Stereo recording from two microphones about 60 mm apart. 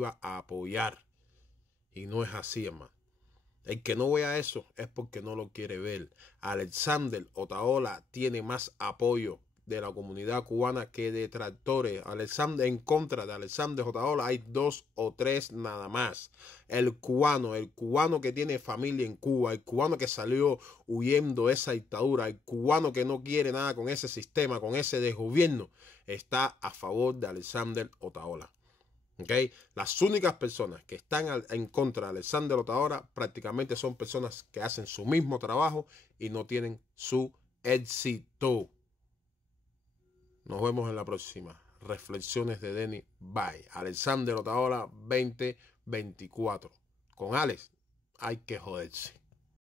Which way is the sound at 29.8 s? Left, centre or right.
Right.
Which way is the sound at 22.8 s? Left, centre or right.
Right.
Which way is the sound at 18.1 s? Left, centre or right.
Right.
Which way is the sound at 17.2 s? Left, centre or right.
Right.